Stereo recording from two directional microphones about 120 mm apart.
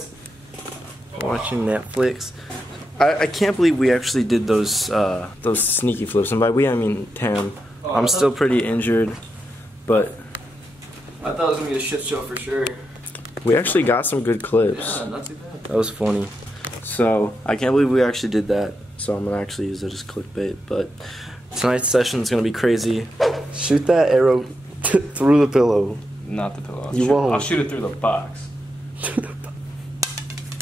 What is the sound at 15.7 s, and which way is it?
Speech, 10° right (ahead or behind).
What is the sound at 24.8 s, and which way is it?
Speech, 10° right (ahead or behind).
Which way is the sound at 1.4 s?
10° right (ahead or behind).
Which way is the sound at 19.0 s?
15° left (ahead or behind).